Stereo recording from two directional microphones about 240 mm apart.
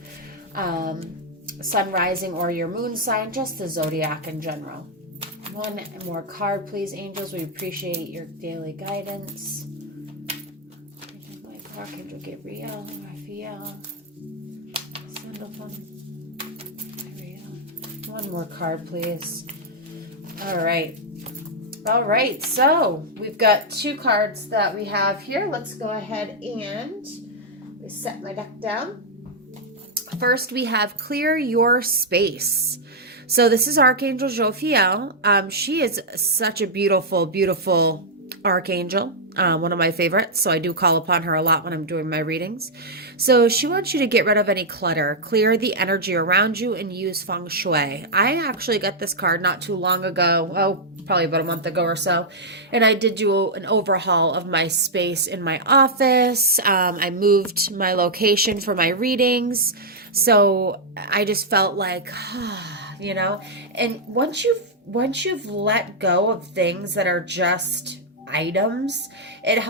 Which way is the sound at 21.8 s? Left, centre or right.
Right.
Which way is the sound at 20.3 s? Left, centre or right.
Right.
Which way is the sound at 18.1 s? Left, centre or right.
Right.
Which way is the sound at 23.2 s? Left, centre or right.
Right.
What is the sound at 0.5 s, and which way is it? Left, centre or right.
A woman's voice, right.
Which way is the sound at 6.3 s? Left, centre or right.
Right.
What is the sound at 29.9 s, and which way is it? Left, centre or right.
A woman's voice, right.